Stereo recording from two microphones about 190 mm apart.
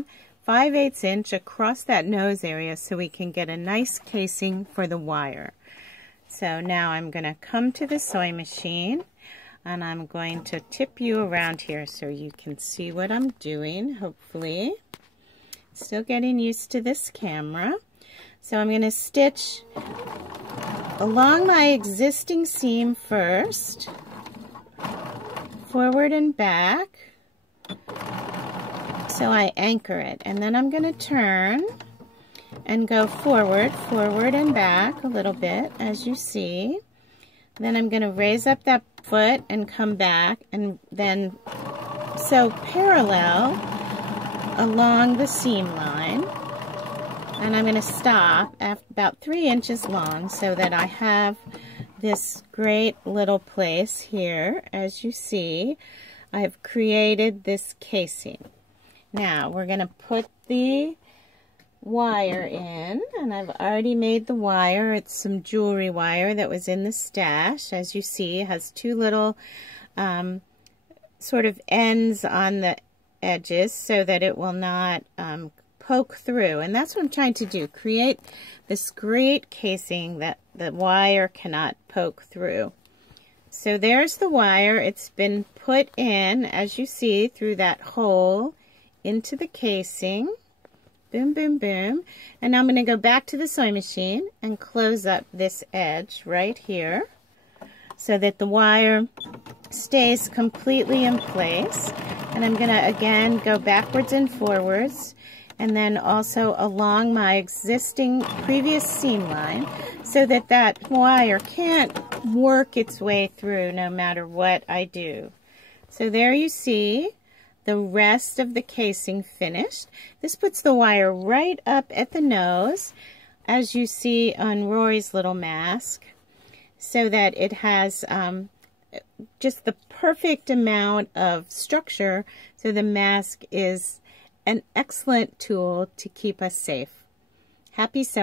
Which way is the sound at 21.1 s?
35° right (ahead or behind).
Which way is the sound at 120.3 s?
20° right (ahead or behind).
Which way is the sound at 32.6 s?
30° right (ahead or behind).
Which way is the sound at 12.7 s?
35° right (ahead or behind).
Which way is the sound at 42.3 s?
35° right (ahead or behind).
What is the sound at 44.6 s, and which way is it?
Speech, 60° right (ahead or behind).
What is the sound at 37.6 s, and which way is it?
Speech, 60° right (ahead or behind).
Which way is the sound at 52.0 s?
35° right (ahead or behind).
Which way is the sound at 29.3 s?
30° right (ahead or behind).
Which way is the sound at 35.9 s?
65° right (ahead or behind).